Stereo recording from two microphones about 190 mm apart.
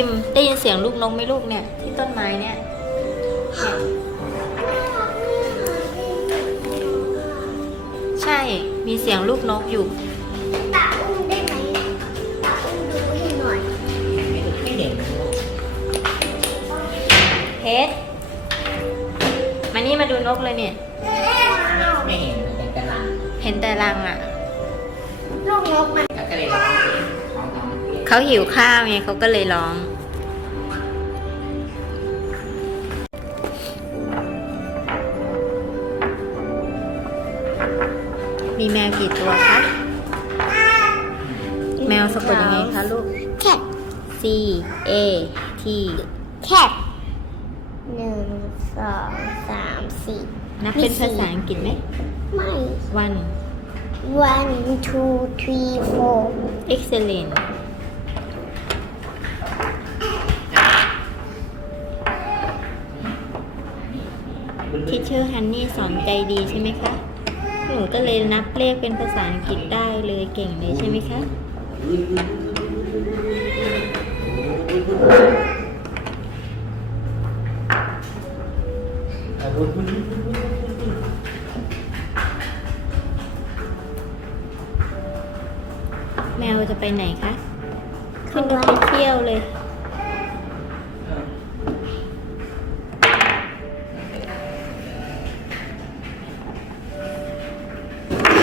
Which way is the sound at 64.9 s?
35° left (ahead or behind).